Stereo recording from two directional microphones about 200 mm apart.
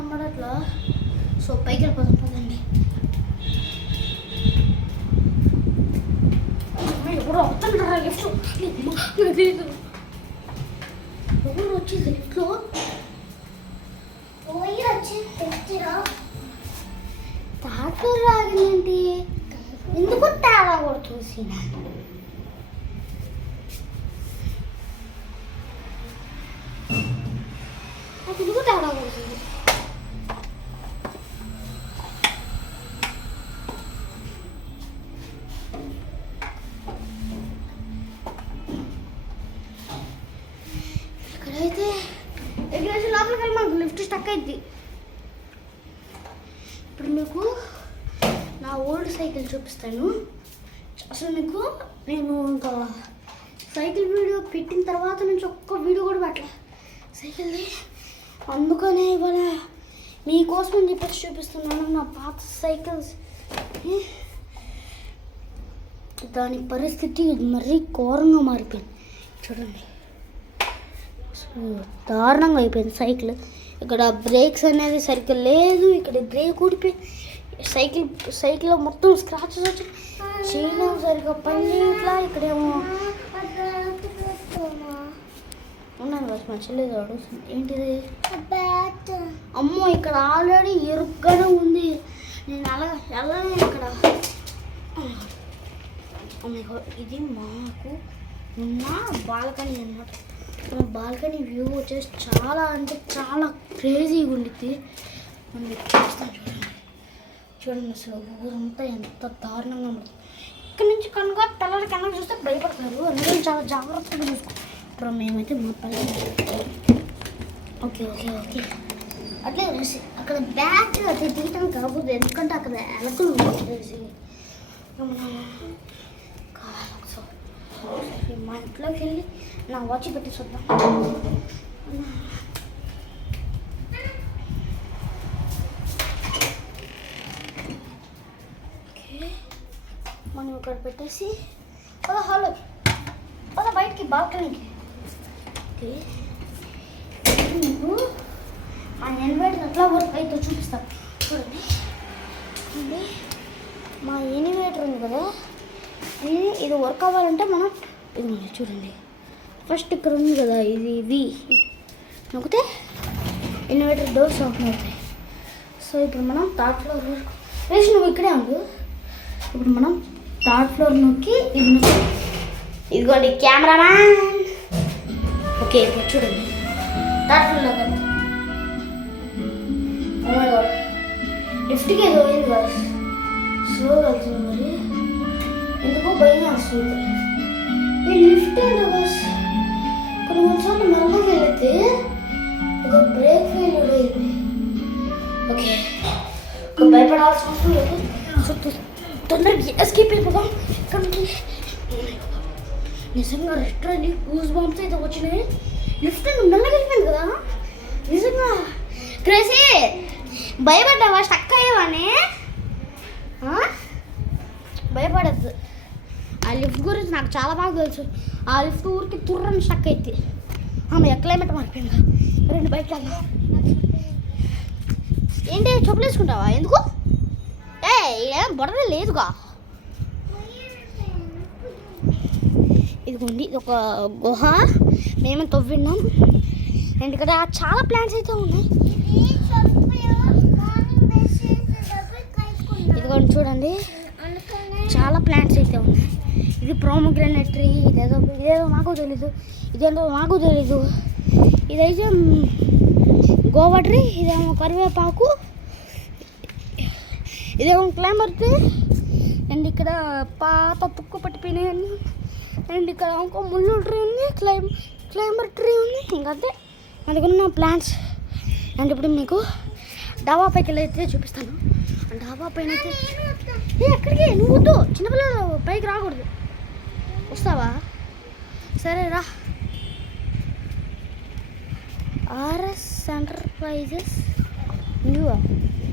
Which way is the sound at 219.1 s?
Centre (ahead or behind).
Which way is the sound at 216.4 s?
Centre (ahead or behind).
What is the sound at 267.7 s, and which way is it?
A child's voice, centre (ahead or behind).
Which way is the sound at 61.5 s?
35° left (ahead or behind).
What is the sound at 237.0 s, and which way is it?
A woman's voice, 10° left (ahead or behind).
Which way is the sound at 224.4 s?
Centre (ahead or behind).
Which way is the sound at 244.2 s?
50° right (ahead or behind).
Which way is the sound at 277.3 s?
Centre (ahead or behind).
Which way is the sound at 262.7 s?
10° right (ahead or behind).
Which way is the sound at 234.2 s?
40° right (ahead or behind).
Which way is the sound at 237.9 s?
10° left (ahead or behind).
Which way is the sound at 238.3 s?
25° left (ahead or behind).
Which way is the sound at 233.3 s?
30° right (ahead or behind).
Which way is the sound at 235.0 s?
30° right (ahead or behind).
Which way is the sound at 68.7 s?
50° right (ahead or behind).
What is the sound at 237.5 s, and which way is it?
A woman's voice, 5° right (ahead or behind).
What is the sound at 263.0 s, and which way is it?
A child's voice, 20° right (ahead or behind).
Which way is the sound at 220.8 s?
10° left (ahead or behind).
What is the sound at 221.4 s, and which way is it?
A woman's voice, 10° right (ahead or behind).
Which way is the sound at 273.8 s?
5° right (ahead or behind).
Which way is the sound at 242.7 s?
25° left (ahead or behind).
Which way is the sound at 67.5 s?
35° right (ahead or behind).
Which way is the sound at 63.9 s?
20° left (ahead or behind).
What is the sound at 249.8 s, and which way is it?
Speech, 20° right (ahead or behind).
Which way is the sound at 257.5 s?
30° right (ahead or behind).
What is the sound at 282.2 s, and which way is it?
A child's voice, 10° left (ahead or behind).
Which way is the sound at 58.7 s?
20° left (ahead or behind).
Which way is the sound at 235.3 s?
5° right (ahead or behind).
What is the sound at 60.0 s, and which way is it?
A child's voice, 20° left (ahead or behind).